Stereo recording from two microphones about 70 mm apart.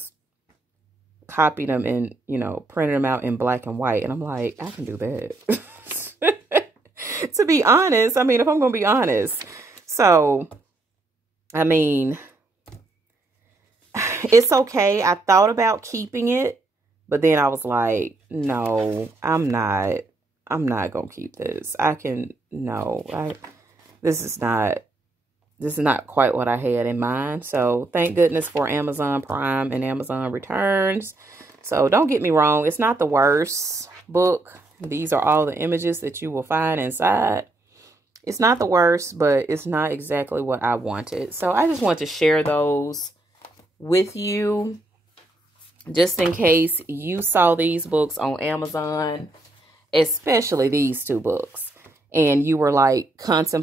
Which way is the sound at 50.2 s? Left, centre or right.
Right.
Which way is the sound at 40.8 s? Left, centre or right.
Centre.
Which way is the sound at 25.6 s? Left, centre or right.
Right.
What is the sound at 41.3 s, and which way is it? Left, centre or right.
Speech, right.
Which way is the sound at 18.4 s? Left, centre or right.
Right.